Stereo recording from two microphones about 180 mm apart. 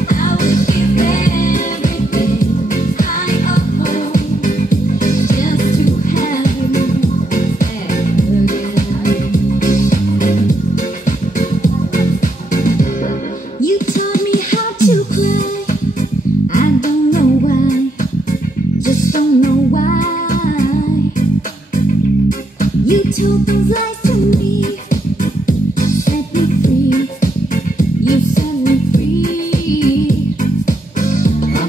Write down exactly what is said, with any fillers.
You told those lies to me, set me free, you set me free.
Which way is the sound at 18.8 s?
45° left (ahead or behind).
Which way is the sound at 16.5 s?
45° left (ahead or behind).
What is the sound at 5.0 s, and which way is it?
Music, 45° left (ahead or behind).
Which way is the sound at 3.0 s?
50° left (ahead or behind).